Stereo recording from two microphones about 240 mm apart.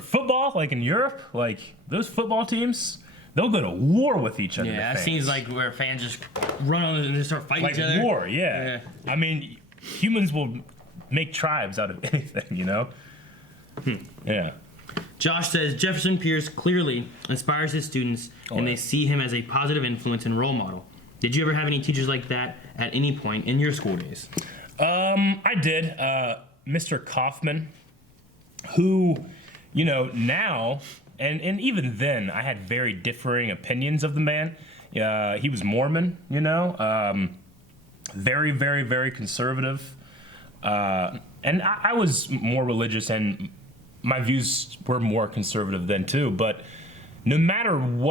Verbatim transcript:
football, like in Europe, like those football teams, they'll go to war with each other. Yeah, it seems like where fans just run on and just start fighting like each other. Like war, yeah. yeah. I mean, humans will make tribes out of anything, you know? Hmm. Yeah. Josh says, Jefferson Pierce clearly inspires his students, oh, and yeah. they see him as a positive influence and role model. Did you ever have any teachers like that at any point in your school days? Um, I did. Uh, Mister Kaufman, who, you know, now, and, and even then, I had very differing opinions of the man. Uh, he was Mormon, you know, um, very, very, very conservative. Uh, and I, I was more religious, and my views were more conservative then, too. But no matter what,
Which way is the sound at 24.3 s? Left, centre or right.
Right.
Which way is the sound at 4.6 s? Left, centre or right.
Left.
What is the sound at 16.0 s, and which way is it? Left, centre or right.
Speech, left.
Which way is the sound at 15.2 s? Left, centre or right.
Left.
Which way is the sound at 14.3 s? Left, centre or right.
Right.